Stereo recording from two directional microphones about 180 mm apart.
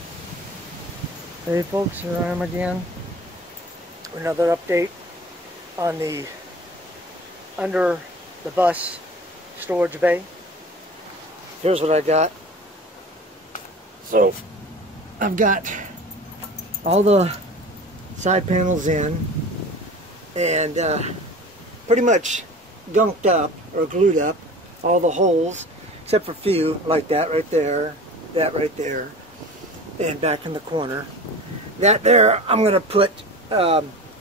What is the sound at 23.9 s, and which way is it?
Speech, 40° right (ahead or behind).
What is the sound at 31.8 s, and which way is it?
Speech, 40° right (ahead or behind).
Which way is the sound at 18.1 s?
40° right (ahead or behind).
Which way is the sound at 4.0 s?
15° right (ahead or behind).